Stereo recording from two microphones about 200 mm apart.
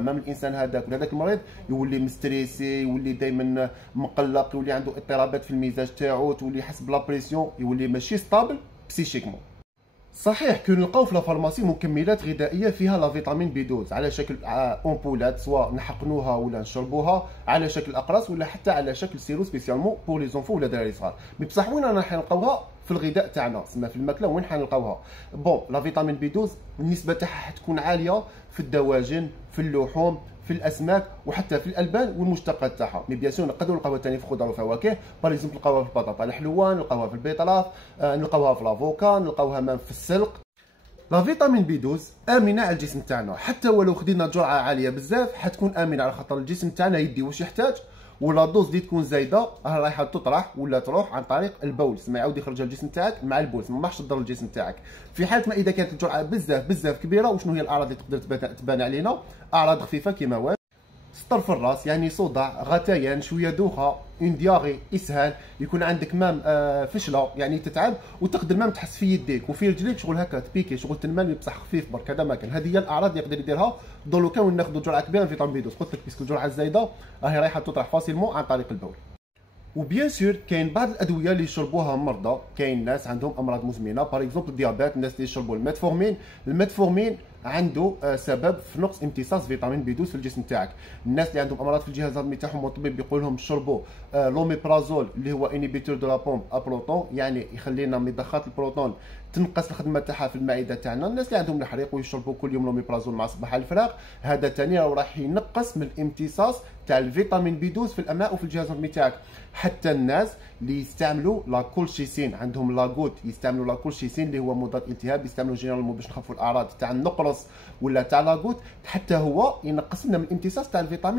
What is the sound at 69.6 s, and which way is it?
Speech, 5° right (ahead or behind).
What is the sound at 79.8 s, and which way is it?
Speech, 5° right (ahead or behind).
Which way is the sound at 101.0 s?
5° right (ahead or behind).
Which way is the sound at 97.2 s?
5° right (ahead or behind).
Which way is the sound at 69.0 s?
65° right (ahead or behind).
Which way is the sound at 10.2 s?
5° right (ahead or behind).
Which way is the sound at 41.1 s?
10° right (ahead or behind).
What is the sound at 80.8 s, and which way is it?
Speech, centre (ahead or behind).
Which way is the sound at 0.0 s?
10° right (ahead or behind).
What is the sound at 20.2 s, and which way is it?
Speech, 10° right (ahead or behind).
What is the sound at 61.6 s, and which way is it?
Speech, 5° right (ahead or behind).